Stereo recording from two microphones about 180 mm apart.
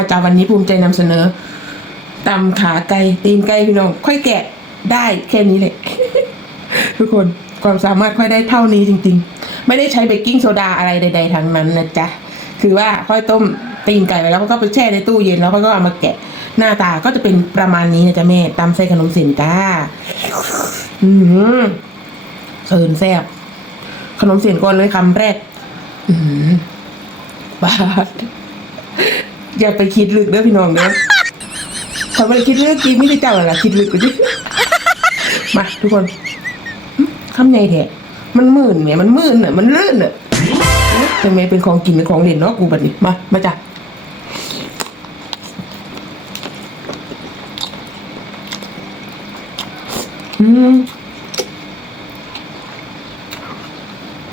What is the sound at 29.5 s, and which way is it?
Speech, 15° right (ahead or behind).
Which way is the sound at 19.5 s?
15° right (ahead or behind).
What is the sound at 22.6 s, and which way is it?
Speech, 15° right (ahead or behind).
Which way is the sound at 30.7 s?
Centre (ahead or behind).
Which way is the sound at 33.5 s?
Centre (ahead or behind).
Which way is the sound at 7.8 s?
15° right (ahead or behind).